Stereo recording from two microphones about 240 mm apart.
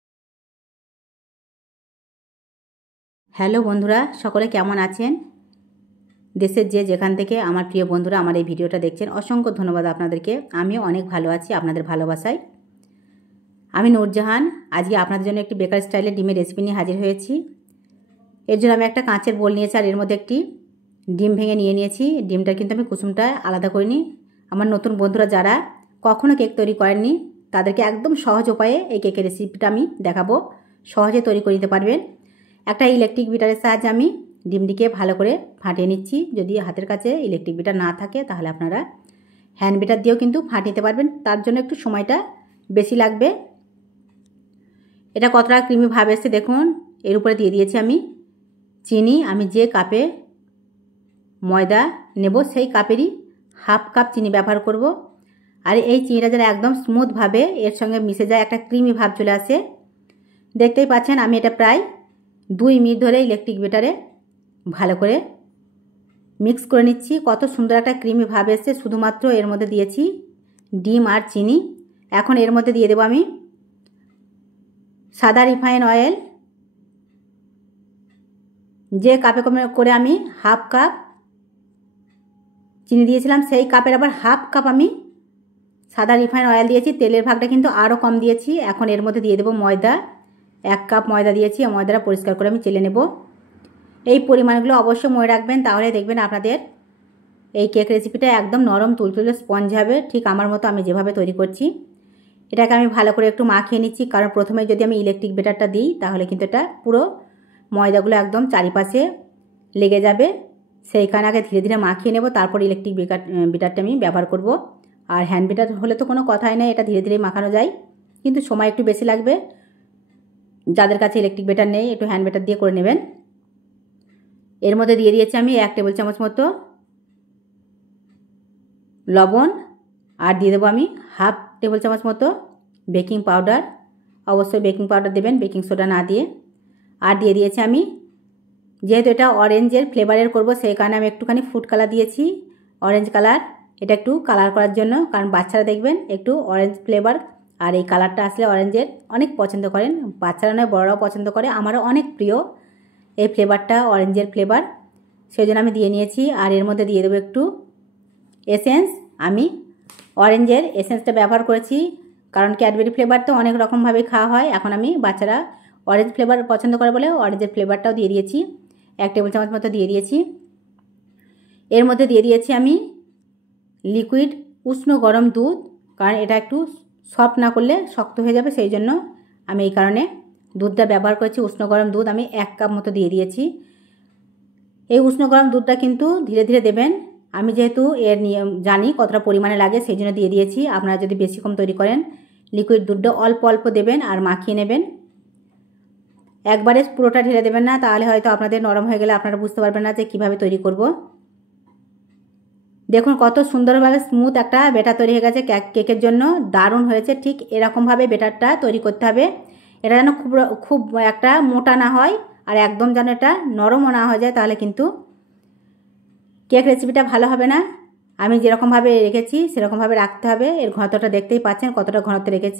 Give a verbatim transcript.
Hello বন্ধুরা, সকলে কেমন আছেন? দেশের যে যেখান থেকে আমার প্রিয় বন্ধুরা আমার এই ভিডিওটা দেখছেন, অসংখ্য ধন্যবাদ আপনাদেরকে। আমিও অনেক ভালো আছি আপনাদের ভালোবাসায়। আমি নূরজাহান। আজকে আপনাদের জন্য একটি বেকার স্টাইলের ডিমের রেসিপি নিয়ে হাজির হয়েছি। এর জন্য আমি একটা কাঁচের বোল নিয়েছি আর এর মধ্যে একটি ডিম ভেঙে নিয়ে নিয়েছি। ডিমটা কিন্তু আমি কুসুমটা আলাদা করিনি। আমার নতুন বন্ধুরা যারা কখনো কেক তৈরি করেননি তাদেরকে একদম সহজ উপায়ে এই কেকের রেসিপিটা আমি দেখাবো, সহজে তৈরি করে নিতে পারবেন। একটা ইলেকট্রিক বিটারের সাহায্যে আমি ডিমটিকে ভালো করে ফাটিয়ে নিচ্ছি। যদি হাতের কাছে ইলেকট্রিক বিটার না থাকে তাহলে আপনারা হ্যান্ড বিটার দিয়েও কিন্তু ফাটিয়ে পারবেন, তার জন্য একটু সময়টা বেশি লাগবে। এটা কতটা ক্রিমি ভাব এসছে দেখুন। এর উপরে দিয়ে দিয়েছি আমি চিনি। আমি যে কাপে ময়দা নেব সেই কাপেরই হাফ কাপ চিনি ব্যবহার করব। আর এই চিনিটা যেন একদম স্মুথভাবে এর সঙ্গে মিশে যায়, একটা ক্রিমি ভাব চলে আসে। দেখতেই পাচ্ছেন আমি এটা প্রায় দুই মিনিট ধরে ইলেকট্রিক বিটারে ভালো করে মিক্স করে নিচ্ছি। কত সুন্দর একটা ক্রিমি ভাব এসছে, শুধুমাত্র এর মধ্যে দিয়েছি ডিম আর চিনি। এখন এর মধ্যে দিয়ে দেবো আমি সাদা রিফাইন অয়েল। যে কাপে করে আমি হাফ কাপ চিনি দিয়েছিলাম সেই কাপের আবার হাফ কাপ আমি সাদা রিফাইন অয়েল দিয়েছি। তেলের ভাগটা কিন্তু আরও কম দিয়েছি। এখন এর মধ্যে দিয়ে দেবো ময়দা। এক কাপ ময়দা দিয়েছি। ময়দাটা পরিষ্কার করে আমি চেলে নেব। এই পরিমাণগুলো অবশ্যই মনে রাখবেন, তাহলে দেখবেন আপনাদের এই কেক রেসিপিটা একদম নরম তুলতুলে স্পঞ্জ হবে, ঠিক আমার মতো আমি যেভাবে তৈরি করছি। এটাকে আমি ভালো করে একটু মাখিয়ে নিচ্ছি, কারণ প্রথমে যদি আমি ইলেকট্রিক বিটারটা দিই তাহলে কিন্তু এটা পুরো ময়দাগুলো একদম চারিপাশে লেগে যাবে। সেইখানে আগে ধীরে ধীরে মাখিয়ে নেব, তারপর ইলেকট্রিক বিটারটা আমি ব্যবহার করব। আর হ্যান্ড বিটার হলে তো কোনো কথাই নেই, এটা ধীরে ধীরে মাখানো যায়, কিন্তু সময় একটু বেশি লাগবে। যাদের কাছে ইলেকট্রিক বিটার নেই একটু হ্যান্ড বিটার দিয়ে করে নেবেন। এর মধ্যে দিয়ে দিয়েছি আমি এক টেবিল চামচ মতো লবণ, আর দিয়ে দেবো আমি হাফ টেবিল চামচ মতো বেকিং পাউডার। অবশ্যই বেকিং পাউডার দেবেন, বেকিং সোডা না দিয়ে। আর দিয়ে দিয়েছি আমি, যেহেতু এটা অরেঞ্জের ফ্লেভারের করব সেই কারণে আমি একটুখানি ফুড কালার দিয়েছি, অরেঞ্জ কালার। এটা একটু কালার করার জন্য, কারণ বাচ্চারা দেখবেন একটু অরেঞ্জ ফ্লেভার আর এই কালারটা আসলে অরেঞ্জের অনেক পছন্দ করেন। বাচ্চারা নয় বড়রাও পছন্দ করে, আমারও অনেক প্রিয় এই ফ্লেভারটা, অরেঞ্জের ফ্লেভার, সেই জন্য আমি দিয়ে নিয়েছি। আর এর মধ্যে দিয়ে দেবো একটু এসেন্স। আমি অরেঞ্জের এসেন্সটা ব্যবহার করেছি, কারণ ক্যাডবেরি ফ্লেভার তো অনেক রকমভাবে খাওয়া হয়। এখন আমি বাচ্চারা অরেঞ্জ ফ্লেভার পছন্দ করে বলে অরেঞ্জের ফ্লেভারটাও দিয়ে দিয়েছি, এক টেবিল চামচ মতো দিয়ে দিয়েছি। এর মধ্যে দিয়ে দিয়েছি আমি লিকুইড উষ্ণ গরম দুধ, কারণ এটা একটু সফট না করলে শক্ত হয়ে যাবে, সেই জন্য আমি এই কারণে দুধটা ব্যবহার করেছি। উষ্ণ গরম দুধ আমি এক কাপ মতো দিয়ে দিয়েছি। এই উষ্ণ গরম দুধটা কিন্তু ধীরে ধীরে দেবেন। আমি যেহেতু এর নিয়ম জানি কতটা পরিমাণে লাগে সেই জন্য দিয়ে দিয়েছি। আপনারা যদি বেশি কম তৈরি করেন লিকুইড দুধটা অল্প অল্প দেবেন আর মাখিয়ে নেবেন। একবারে পুরোটা ঢেলে দেবেন না, তাহলে হয়তো আপনাদের নরম হয়ে গেলে আপনারা বুঝতে পারবেন না যে কীভাবে তৈরি করব। দেখুন কত সুন্দরভাবে স্মুথ একটা বেটার তৈরি হয়ে গেছে কেকের জন্য, দারুণ হয়েছে। ঠিক এরকমভাবে বেটারটা তৈরি করতে হবে। এটা যেন খুব খুব একটা মোটা না হয় আর একদম যেন এটা নরমও না হয়ে যায়, তাহলে কিন্তু কেক রেসিপিটা ভালো হবে না। আমি যেরকমভাবে রেখেছি সেরকমভাবে রাখতে হবে। এর ঘনত্বটা দেখতেই পাচ্ছেন কতটা ঘনত্ব রেখেছি।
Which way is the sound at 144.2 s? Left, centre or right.
Centre.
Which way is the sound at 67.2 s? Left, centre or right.
Centre.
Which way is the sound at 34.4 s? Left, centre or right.
Right.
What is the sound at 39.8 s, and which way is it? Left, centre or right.
Speech, left.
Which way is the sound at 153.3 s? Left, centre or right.
Left.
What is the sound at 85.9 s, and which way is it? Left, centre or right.
A woman's voice, left.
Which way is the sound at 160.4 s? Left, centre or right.
Left.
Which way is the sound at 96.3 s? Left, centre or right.
Left.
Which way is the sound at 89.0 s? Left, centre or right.
Centre.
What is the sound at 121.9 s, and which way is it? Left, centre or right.
A woman's voice, centre.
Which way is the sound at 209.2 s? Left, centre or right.
Left.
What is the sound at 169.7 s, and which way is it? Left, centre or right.
A woman's voice, left.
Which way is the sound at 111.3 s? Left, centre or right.
Centre.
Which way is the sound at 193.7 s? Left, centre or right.
Centre.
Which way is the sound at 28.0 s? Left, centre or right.
Centre.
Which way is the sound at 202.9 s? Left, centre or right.
Left.